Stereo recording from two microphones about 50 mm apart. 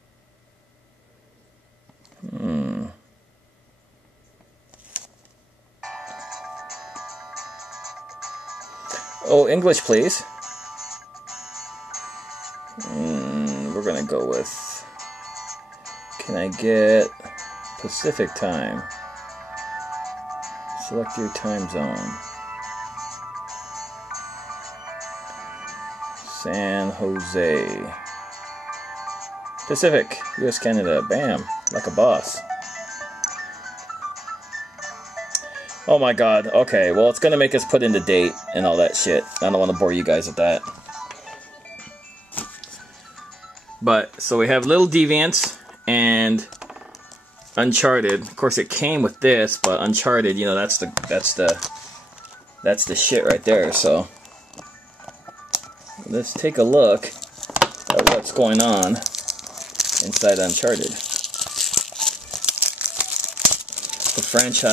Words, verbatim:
Hmm. Oh, English, please. Mm, we're gonna go with... Can I get Pacific time? Select your time zone. San Jose. Pacific, U S Canada. Bam, like a boss. Oh my god, okay, well it's gonna make us put in the date and all that shit. I don't want to bore you guys with that. But, so we have Little Deviants and Uncharted. Of course it came with this, but Uncharted, you know, that's the, that's the, that's the shit right there, so. Let's take a look at what's going on inside Uncharted. The franchise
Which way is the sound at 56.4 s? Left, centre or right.
Right.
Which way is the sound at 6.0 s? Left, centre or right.
Centre.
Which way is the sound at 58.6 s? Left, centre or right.
Centre.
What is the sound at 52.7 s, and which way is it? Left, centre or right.
Speech, right.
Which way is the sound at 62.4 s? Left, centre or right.
Right.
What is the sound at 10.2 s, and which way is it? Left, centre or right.
Music, centre.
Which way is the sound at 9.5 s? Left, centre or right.
Centre.